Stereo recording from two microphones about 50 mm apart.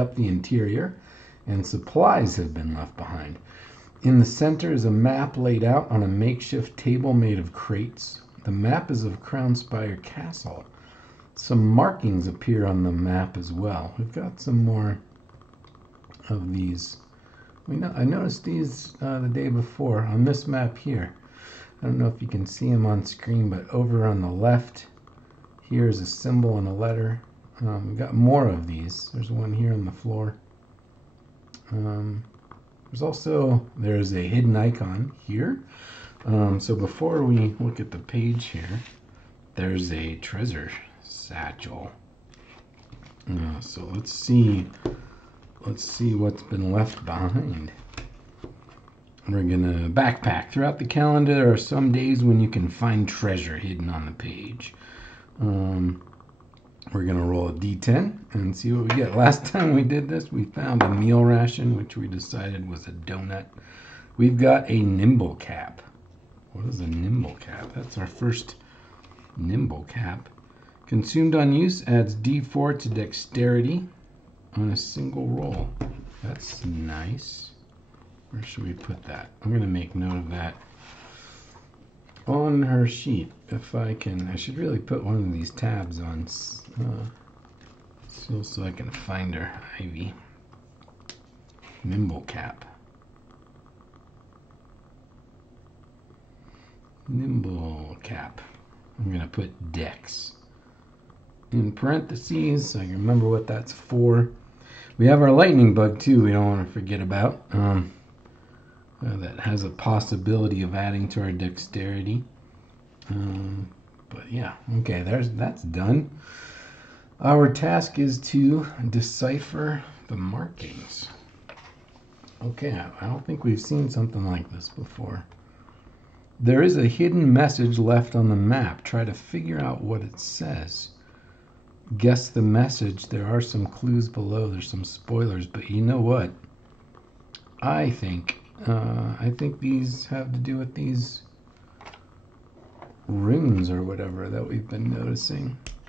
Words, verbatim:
up the interior, and supplies have been left behind. In the center is a map laid out on a makeshift table made of crates. The map is of Crownspire Castle. Some markings appear on the map as well. We've got some more of these. We know, I noticed these uh, the day before on this map here. I don't know if you can see them on screen, but over on the left, here is a symbol and a letter. Um, we've got more of these. There's one here on the floor. Um, there's also, there's a hidden icon here. Um, so before we look at the page here, there's a treasure satchel. Uh, so let's see, let's see what's been left behind. We're gonna backpack. Throughout the calendar, there are some days when you can find treasure hidden on the page. Um, we're gonna roll a D ten and see what we get. Last time we did this, we found a meal ration, which we decided was a donut. We've got a nimble cap. What is a nimble cap? That's our first nimble cap. Consumed on use adds D four to dexterity on a single roll. That's nice. Where should we put that? I'm going to make note of that on her sheet. If I can, I should really put one of these tabs on uh, so, so I can find her. Ivy. Nimble cap. Nimble cap. I'm going to put dex in parentheses so I can remember what that's for. We have our lightning bug too, we don't want to forget about. Um, uh, that has a possibility of adding to our dexterity. Um, but yeah, okay, there's that's done. Our task is to decipher the markings. Okay, I don't think we've seen something like this before. There is a hidden message left on the map. Try to figure out what it says. Guess the message. There are some clues below. There's some spoilers, but you know what? I think uh, I think these have to do with these runes or whatever that we've been noticing.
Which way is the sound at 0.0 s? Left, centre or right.
Right.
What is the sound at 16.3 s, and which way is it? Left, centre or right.
Speech, right.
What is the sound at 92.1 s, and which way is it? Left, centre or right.
Speech, right.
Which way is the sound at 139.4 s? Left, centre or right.
Right.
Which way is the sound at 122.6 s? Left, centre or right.
Right.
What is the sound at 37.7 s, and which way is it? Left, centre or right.
Speech, right.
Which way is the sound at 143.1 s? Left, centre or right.
Right.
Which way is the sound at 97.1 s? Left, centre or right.
Right.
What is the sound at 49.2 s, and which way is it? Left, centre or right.
Speech, right.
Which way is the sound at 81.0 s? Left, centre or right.
Right.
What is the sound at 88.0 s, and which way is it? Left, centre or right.
Speech, right.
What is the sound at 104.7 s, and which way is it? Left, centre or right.
Speech, right.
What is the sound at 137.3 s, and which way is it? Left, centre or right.
Speech, right.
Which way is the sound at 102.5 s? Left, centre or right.
Right.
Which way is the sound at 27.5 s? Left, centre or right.
Right.